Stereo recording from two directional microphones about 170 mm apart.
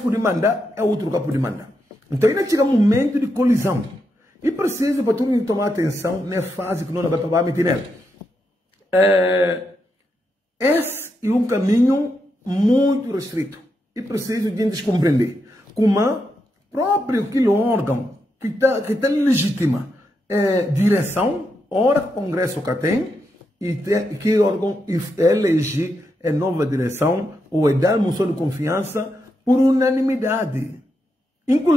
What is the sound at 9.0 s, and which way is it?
A man's voice, 10° right (ahead or behind).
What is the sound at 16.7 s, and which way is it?
Speech, 15° right (ahead or behind).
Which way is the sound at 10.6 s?
10° right (ahead or behind).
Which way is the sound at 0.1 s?
20° right (ahead or behind).